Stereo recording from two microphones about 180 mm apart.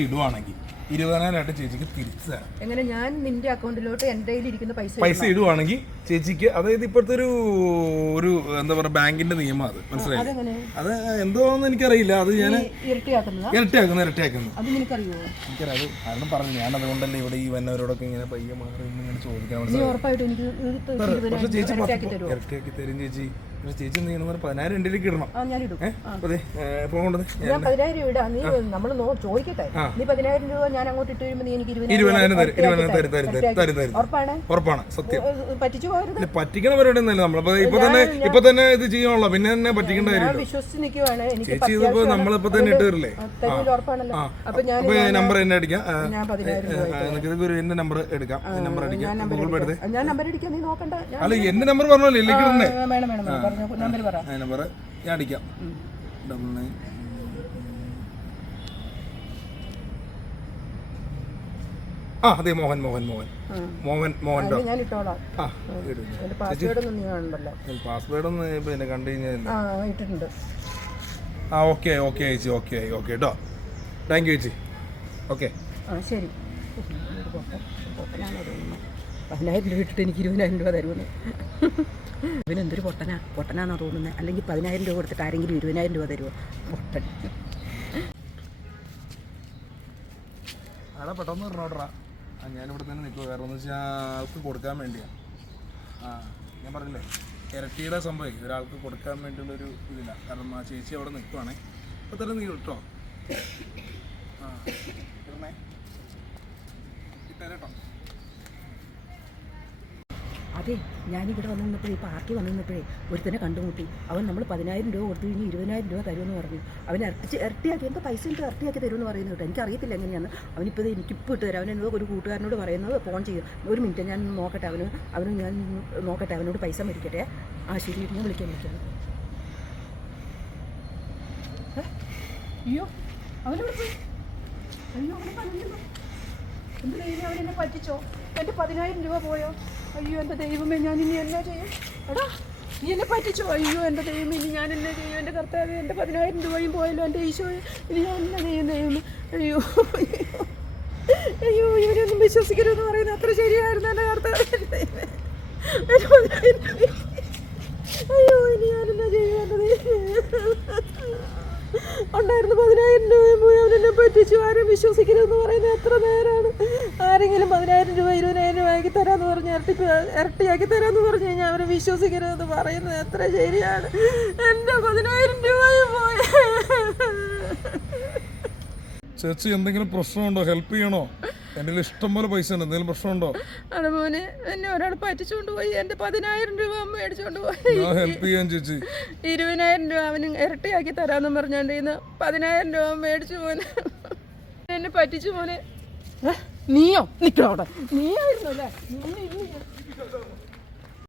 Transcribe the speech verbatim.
ഇടുവാണെങ്കിൽ ഇരുപതിനായിരം ചേച്ചിക്ക് തിരിച്ചു തരാം. എങ്ങനെ? ഞാൻ നിന്റെ അക്കൗണ്ടിലോട്ട് എൻ്റെ ഇരിക്കുന്ന പൈസ പൈസ ഇടുവാണെങ്കിൽ ചേച്ചിക്ക്, അതായത് ഇപ്പോഴത്തെ ഒരു ഒരു എന്താ പറയുക ബാങ്കിന്റെ നിയമം, അത് മനസ്സിലായി? അത് എന്തോന്ന് എനിക്കറിയില്ല. അത് ഞാൻ ഇരട്ടിയാക്കുന്നത് ഇരട്ടിയാക്കുന്നത് ഇരട്ടിയാക്കുന്നത് അത് നിനക്കറിയോ? എനിക്കറിയാം. അത് കാരണം പറഞ്ഞു, ഞാൻ അതുകൊണ്ടല്ലേ ഇവിടെ ഈ വന്നവരോടൊക്കെ ഇങ്ങനെ പയ്യെ മാറി ഇങ്ങനെ ചോദിക്കാൻ. പക്ഷെ ചേച്ചി ഇരട്ടിയാക്കി തരും ചേച്ചി. ചേച്ചി നീ പതിനായിരം എൻ്റെ ഇടണം. ഫോൺ കൊണ്ട് ഞാൻ പതിനായിരം രൂപ ഇടാം. നീ നമ്മൾ ചോദിക്കട്ടെ, നീ പതിനായിരം രൂപ ഞാൻ അങ്ങോട്ട് ഇട്ട് വരുമ്പോൾ നീ എനിക്ക് ഇരുപതിനായിരം തരും. ഉറപ്പാണ്? ഉറപ്പാണ്, സത്യം. പറ്റിച്ചു പോകരുത്. പറ്റിക്കണ പരിപാടിയൊന്നുമല്ല. നമ്മളിപ്പോ ഇപ്പൊ തന്നെ ഇപ്പൊ തന്നെ ഇത് ചെയ്യാനുള്ള പിന്നെ തന്നെ പറ്റിക്കേണ്ട കാര്യം വിശ്വസിച്ച് നിൽക്കുവാണ്. ചേച്ചി ഇതിപ്പോ നമ്മളിപ്പോ തന്നെ ഇട്ട് തരില്ലേ? ഉറപ്പാണല്ലോ. അപ്പൊ ഞാൻ നമ്പർ എന്നെ അടിക്കാം. എന്റെ നമ്പർ എടുക്കാം. നമ്പർ അടിക്കാം. ഗൂഗിൾ പേ എടുത്തേ. ഞാൻ നമ്പർ അടിക്കാം, നീ നോക്കണ്ട. അല്ല, എന്റെ നമ്പർ പറഞ്ഞോളൂ. നമ്പർ ഞാൻ അടിക്കാം. ഡബിൾ നയൻ ആ അതെ മോഹൻ മോഹൻ മോഹൻ മോഹൻ മോഹൻ പാസ്വേഡ് ഒന്ന് പിന്നെ കണ്ടു കഴിഞ്ഞാൽ ആ ഓക്കെ ഓക്കെ ചേച്ചി ഓക്കെ ഓക്കെ കേട്ടോ. താങ്ക് യു ചേച്ചി. ഓക്കെ ശരി. പതിനായിരം രൂപ ഇട്ടിട്ട് എനിക്ക് ഇരുപതിനായിരം രൂപ തരുമെന്ന്. ഇവനെന്തൊരു പൊട്ടനാ പൊട്ടനാന്നാ തോന്നുന്നത്. അല്ലെങ്കിൽ പതിനായിരം രൂപ കൊടുത്തിട്ട് ആരെങ്കിലും ഇരുപതിനായിരം രൂപ തരുമോ? പൊട്ടൻ. അവിടെ പെട്ടെന്ന് പറഞ്ഞോട്രാ. ആ ഞാനിവിടെ തന്നെ നിൽക്കുക. കാരണം എന്ന് വെച്ചാൽ ആൾക്ക് കൊടുക്കാൻ വേണ്ടിയാണ്. ആ ഞാൻ പറഞ്ഞില്ലേ ഇരട്ടിയുടെ സംഭവം ഒരാൾക്ക് കൊടുക്കാൻ വേണ്ടിയുള്ളൊരു ഇതില്ല. കാരണം ആ ചേച്ചി അവിടെ നിൽക്കുവാണേ. അപ്പോൾ തന്നെ നീ കിട്ടോ. ആ കിട്ടണേ കിട്ടാനേട്ടോ. അതെ, ഞാനിവിടെ വന്നു നിന്നപ്പോഴേ പാർട്ടി വന്നു നിന്നപ്പോഴേ ഒരുത്തനെ കണ്ടുമുട്ടി. അവൻ നമ്മൾ പതിനായിരം രൂപ കൊടുത്തു കഴിഞ്ഞ് ഇരുപതിനായിരം രൂപ തരുമെന്ന് പറഞ്ഞു. അവൻ ഇരട്ടി ഇരട്ടിയാക്കി എന്താ പൈസ എനിക്ക് ഇരട്ടിയാക്കി തരുമെന്ന് പറയുന്നത് കേട്ടോ. എനിക്കറിയത്തില്ല എങ്ങനെയാണ്. അവനിപ്പോൾ എനിക്കിപ്പോൾ ഇട്ട് തരാം. അവൻ എന്തോ ഒരു കൂട്ടുകാരനോട് പറയുന്നത് ഫോൺ ചെയ്യും. ഒരു മിനിറ്റ് ഞാൻ നോക്കട്ടെ. അവന് അവന് ഞാൻ നോക്കട്ടെ. അവനോട് പൈസ മേടിക്കട്ടെ. ആ ശരി, ഞാൻ വിളിക്കാൻ വിളിക്കാം. അയ്യോ അവനോട് പോയി. അയ്യോ അവനെ പറഞ്ഞില്ല. എന്ത് ദൈവം, അവനെന്നെ പറ്റിച്ചോ? എൻ്റെ പതിനായിരം രൂപ പോയോ? അയ്യോ എൻ്റെ ദൈവമേ, ഞാൻ ഇനി എന്നാ ചെയ്യും? എടാ നീ എന്നെ പറ്റിച്ചോ? അയ്യോ എൻ്റെ ദൈവമേ, ഇനി ഞാൻ എന്നാ ചെയ്യും? എൻ്റെ കർത്താവ്, എൻ്റെ പതിനായിരം രൂപയും പോയല്ലോ. എൻ്റെ ഈശോയെ, ഇനി ഞാൻ എന്നാ ചെയ്യും ദൈവമേ? അയ്യോ അയ്യോ ഇവരൊന്നും വിശ്വസിക്കരുതെന്ന് പറയുന്നത് അത്ര ശരിയായിരുന്നു. എൻ്റെ കർത്താവ്, അയ്യോ ഇനി ഞാൻ എന്നാ ചെയ്യും? എൻ്റെ ദൈവമേ, ഉണ്ടായിരുന്നു പതിനായിരം രൂപയും പോയി. അവനെന്നെ പറ്റിച്ചു. ആരും വിശ്വസിക്കരുതെന്ന് പറയുന്നത് എത്ര നേരമാണ്? ആരെങ്കിലും പതിനായിരം രൂപ ഇരുപതിനായിരം രൂപ ആക്കി തരാമെന്ന് പറഞ്ഞ് ഇരട്ടി ഇരട്ടിയാക്കി തരാമെന്ന് പറഞ്ഞു കഴിഞ്ഞാൽ അവരെ വിശ്വസിക്കരുതെന്ന് പറയുന്നത് എത്ര ശരിയാണ്? എൻ്റെ പതിനായിരം രൂപയും പോയി. ചേച്ചി എന്തെങ്കിലും പ്രശ്നമുണ്ടോ? ഹെൽപ്പ് ചെയ്യണോ? എൻ്റെ ഇഷ്ടം പോലെ പൈസ ഉണ്ട്. എന്തെങ്കിലും പ്രശ്നമുണ്ടോ? അത് മോനെ, എന്നെ ഒരാൾ പറ്റിച്ചുകൊണ്ട് പോയി. എൻ്റെ പതിനായിരം രൂപ മേടിച്ചുകൊണ്ട് പോയി. ഹെൽപ്പ് ചെയ്യാൻ ചേച്ചി. ഇരുപതിനായിരം രൂപ അവന് ഇരട്ടിയാക്കി തരാമെന്ന് പറഞ്ഞോണ്ടിരുന്ന പതിനായിരം രൂപ മേടിച്ചു മോനെ. എന്നെ പറ്റിച്ചു മോനെ. നീയോ? നിൽക്കണോ അവിടെ? നീയായിരുന്നു അല്ലേ? നീ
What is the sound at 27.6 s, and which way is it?
Speech, 10° left (ahead or behind).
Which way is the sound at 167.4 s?
Centre (ahead or behind).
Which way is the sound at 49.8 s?
10° left (ahead or behind).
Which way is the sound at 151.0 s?
5° left (ahead or behind).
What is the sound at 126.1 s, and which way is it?
Speech, 10° left (ahead or behind).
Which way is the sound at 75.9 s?
15° left (ahead or behind).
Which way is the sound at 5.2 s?
5° right (ahead or behind).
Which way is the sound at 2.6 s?
10° left (ahead or behind).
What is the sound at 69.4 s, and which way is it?
Speech, 15° left (ahead or behind).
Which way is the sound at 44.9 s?
5° right (ahead or behind).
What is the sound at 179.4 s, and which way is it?
Speech, 25° right (ahead or behind).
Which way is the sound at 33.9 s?
15° left (ahead or behind).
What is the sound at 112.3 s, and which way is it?
Speech, 5° left (ahead or behind).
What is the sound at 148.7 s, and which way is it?
Speech, 10° left (ahead or behind).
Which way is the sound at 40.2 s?
15° left (ahead or behind).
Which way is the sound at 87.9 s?
5° left (ahead or behind).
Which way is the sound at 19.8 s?
20° left (ahead or behind).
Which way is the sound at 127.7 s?
5° left (ahead or behind).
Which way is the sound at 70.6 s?
15° left (ahead or behind).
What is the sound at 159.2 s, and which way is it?
Whimper, 5° left (ahead or behind).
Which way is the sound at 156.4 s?
5° left (ahead or behind).